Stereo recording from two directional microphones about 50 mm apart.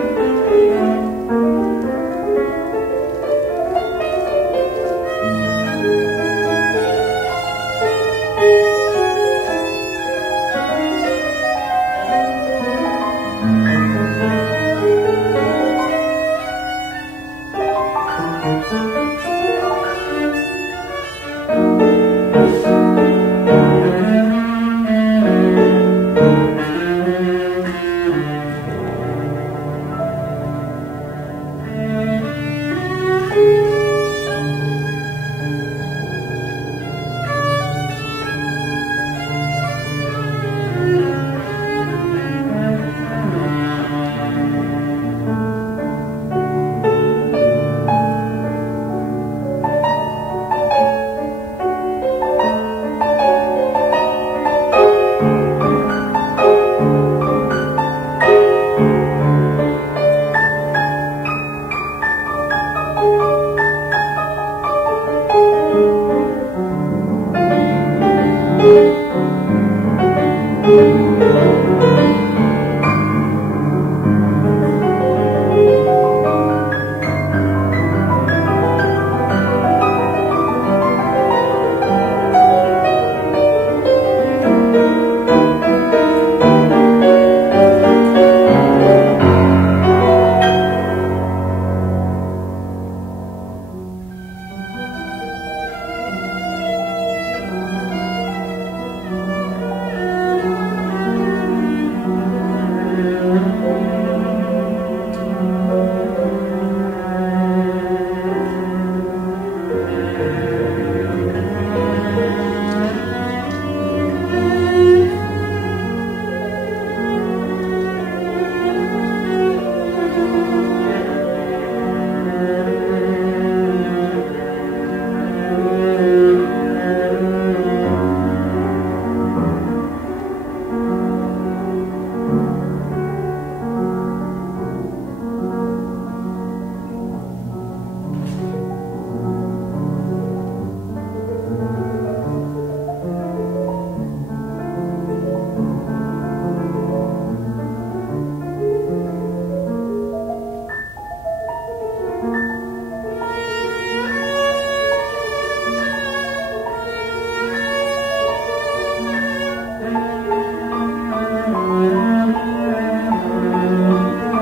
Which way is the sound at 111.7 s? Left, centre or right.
Left.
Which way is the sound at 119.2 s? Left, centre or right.
Left.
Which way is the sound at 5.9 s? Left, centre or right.
Left.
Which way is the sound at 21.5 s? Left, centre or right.
Left.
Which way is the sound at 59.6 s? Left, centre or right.
Left.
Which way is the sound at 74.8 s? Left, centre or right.
Left.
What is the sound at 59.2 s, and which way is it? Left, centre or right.
Music, left.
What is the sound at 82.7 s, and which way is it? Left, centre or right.
Music, left.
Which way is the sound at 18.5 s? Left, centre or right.
Left.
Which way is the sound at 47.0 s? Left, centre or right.
Left.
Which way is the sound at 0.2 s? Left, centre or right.
Left.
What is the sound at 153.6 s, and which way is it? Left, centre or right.
Music, left.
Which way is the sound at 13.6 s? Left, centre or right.
Left.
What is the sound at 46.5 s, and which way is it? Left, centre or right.
Music, left.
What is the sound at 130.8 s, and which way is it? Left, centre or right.
Music, left.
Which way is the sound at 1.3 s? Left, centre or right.
Left.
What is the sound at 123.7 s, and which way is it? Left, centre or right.
Cello, left.